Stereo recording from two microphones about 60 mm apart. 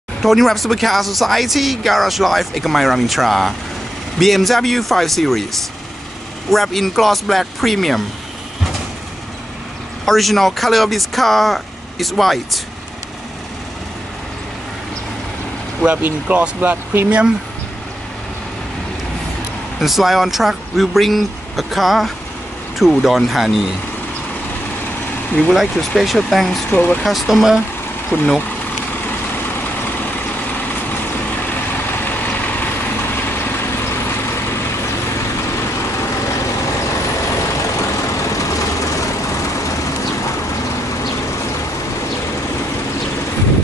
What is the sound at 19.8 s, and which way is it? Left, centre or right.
Speech, centre.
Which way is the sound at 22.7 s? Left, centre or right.
Centre.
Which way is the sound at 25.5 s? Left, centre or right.
Centre.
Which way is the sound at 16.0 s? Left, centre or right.
Right.